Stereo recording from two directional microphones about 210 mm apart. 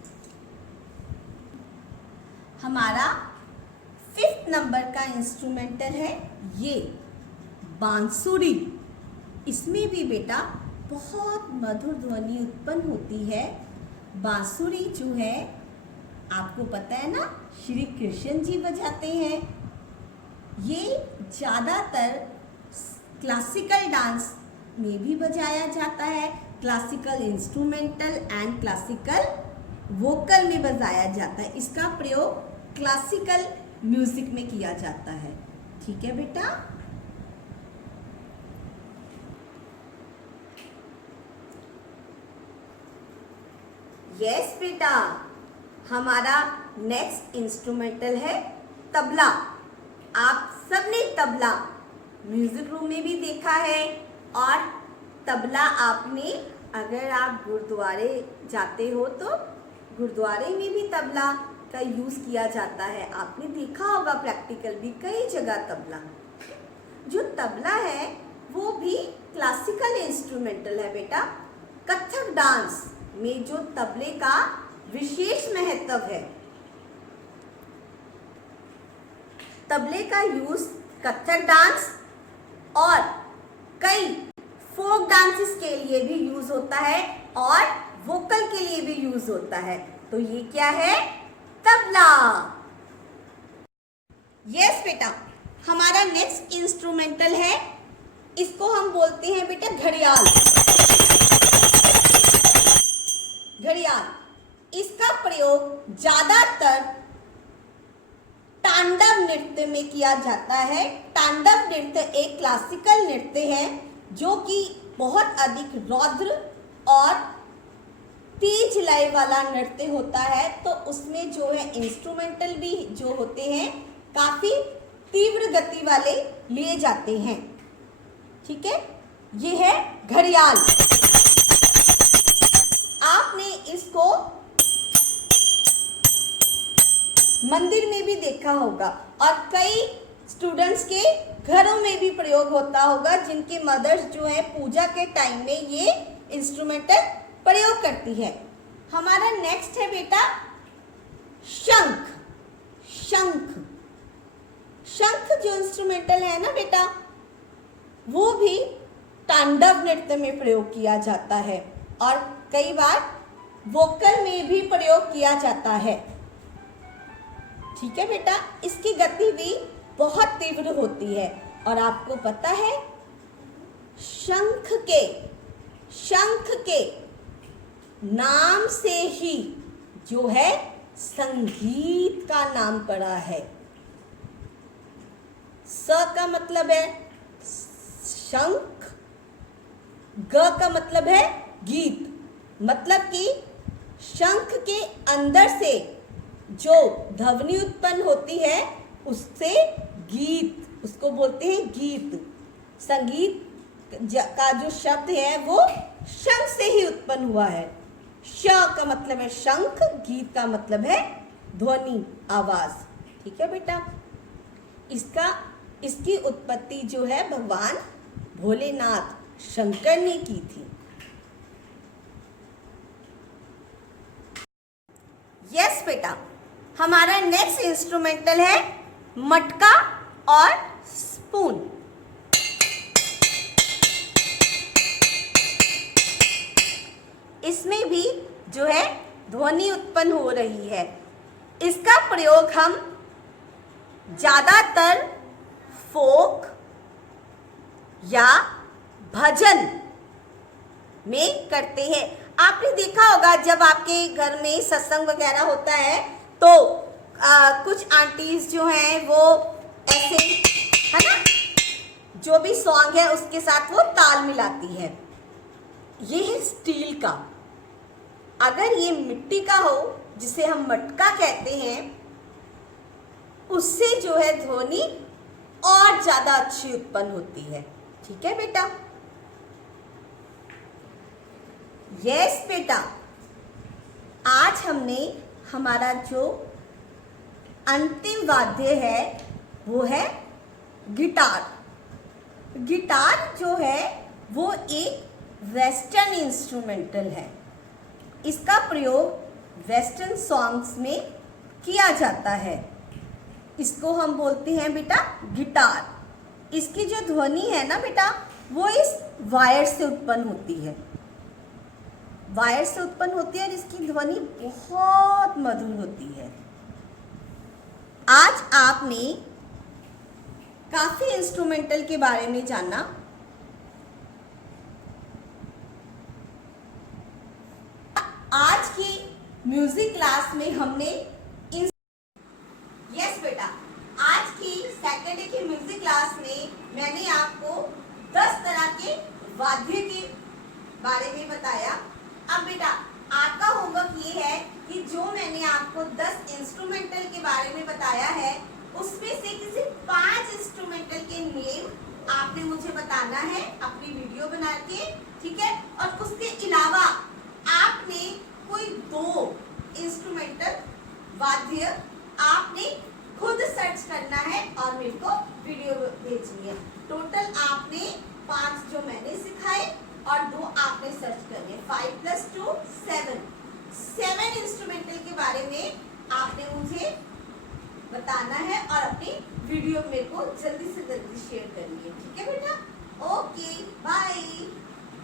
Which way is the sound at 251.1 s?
5° right (ahead or behind).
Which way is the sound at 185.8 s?
30° right (ahead or behind).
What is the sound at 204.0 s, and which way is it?
A woman's voice, 30° right (ahead or behind).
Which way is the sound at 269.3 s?
15° right (ahead or behind).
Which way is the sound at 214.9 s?
35° right (ahead or behind).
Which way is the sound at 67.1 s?
5° right (ahead or behind).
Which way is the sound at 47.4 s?
10° right (ahead or behind).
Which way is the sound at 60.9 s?
5° right (ahead or behind).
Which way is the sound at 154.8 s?
25° right (ahead or behind).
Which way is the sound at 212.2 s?
35° right (ahead or behind).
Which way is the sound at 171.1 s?
25° right (ahead or behind).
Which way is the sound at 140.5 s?
25° right (ahead or behind).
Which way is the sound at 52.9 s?
5° right (ahead or behind).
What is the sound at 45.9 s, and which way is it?
A woman's voice, 10° right (ahead or behind).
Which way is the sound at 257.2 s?
10° right (ahead or behind).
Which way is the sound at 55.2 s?
5° right (ahead or behind).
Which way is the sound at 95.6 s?
60° right (ahead or behind).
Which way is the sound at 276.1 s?
15° right (ahead or behind).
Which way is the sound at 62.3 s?
10° right (ahead or behind).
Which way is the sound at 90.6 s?
5° right (ahead or behind).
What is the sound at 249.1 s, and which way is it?
A woman's voice, centre (ahead or behind).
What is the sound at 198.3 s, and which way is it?
A woman's voice, 30° right (ahead or behind).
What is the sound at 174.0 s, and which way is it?
A woman's voice, 25° right (ahead or behind).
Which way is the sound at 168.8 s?
25° right (ahead or behind).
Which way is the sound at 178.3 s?
25° right (ahead or behind).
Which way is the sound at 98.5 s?
25° right (ahead or behind).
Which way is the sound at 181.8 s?
30° right (ahead or behind).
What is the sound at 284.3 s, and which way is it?
A woman's voice, 10° left (ahead or behind).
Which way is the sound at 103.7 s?
25° right (ahead or behind).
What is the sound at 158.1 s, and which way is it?
A woman's voice, 25° right (ahead or behind).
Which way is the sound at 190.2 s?
30° right (ahead or behind).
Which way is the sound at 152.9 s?
25° right (ahead or behind).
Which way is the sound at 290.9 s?
15° left (ahead or behind).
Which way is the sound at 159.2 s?
25° right (ahead or behind).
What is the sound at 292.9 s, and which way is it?
A woman's voice, 10° left (ahead or behind).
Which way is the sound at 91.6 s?
5° right (ahead or behind).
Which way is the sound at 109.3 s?
20° right (ahead or behind).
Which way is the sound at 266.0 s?
20° right (ahead or behind).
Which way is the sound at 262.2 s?
15° right (ahead or behind).